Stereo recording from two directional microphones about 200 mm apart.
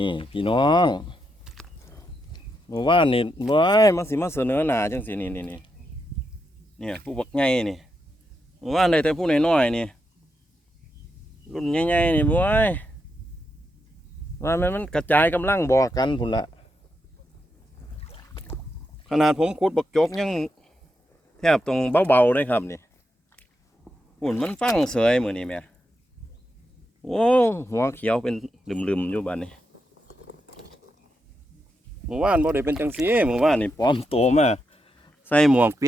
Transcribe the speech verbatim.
นี่พี่น้องเมื่อวานนี่ว้ายมันสิมาเสนอหนาจังสินี่นี่นี่เนี่ยผู้บักใหญ่นี่เมื่อวานได้แต่ผู้น้อยๆนี่รุ่นใหญ่ๆนี่ว้ายว่ามันมันกระจายกำลังบอกกันพุ่นละขนาดผมขุดบักจกยังแทบตรงเบาๆเลยครับนี่หุ่นมันฟังเสยเหมือนนี่แม่โอ้หัวเขียวเป็นลืมๆอยู่บ้านนี้เมื่อวานบ่ได้เป็นจังสีเมื่อวานนี่ปลอมโตมาใส่หมวกปิด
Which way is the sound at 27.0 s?
5° left (ahead or behind).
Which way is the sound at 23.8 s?
Centre (ahead or behind).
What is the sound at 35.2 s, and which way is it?
Speech, 5° left (ahead or behind).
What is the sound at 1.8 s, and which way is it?
Speech, 15° left (ahead or behind).